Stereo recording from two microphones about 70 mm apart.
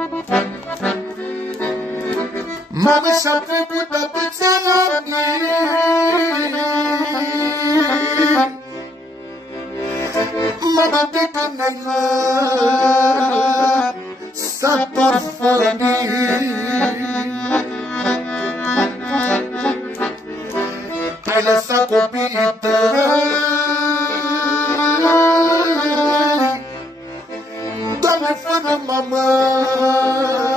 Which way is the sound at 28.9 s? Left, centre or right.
Right.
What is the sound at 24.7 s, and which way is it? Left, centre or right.
Accordion, left.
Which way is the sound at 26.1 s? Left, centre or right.
Right.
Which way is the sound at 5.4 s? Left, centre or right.
Left.